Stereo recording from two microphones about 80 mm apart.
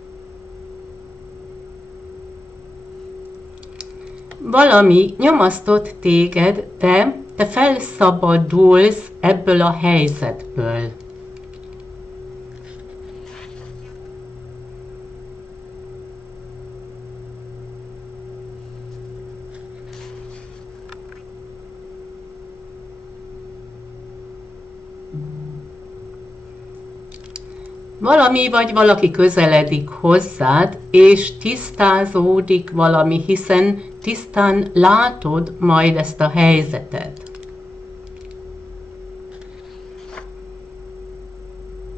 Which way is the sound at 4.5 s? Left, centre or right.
Centre.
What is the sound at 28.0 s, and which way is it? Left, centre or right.
A woman's voice, centre.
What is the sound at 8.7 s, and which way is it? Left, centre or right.
Speech, centre.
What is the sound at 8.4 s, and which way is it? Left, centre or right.
Speech, centre.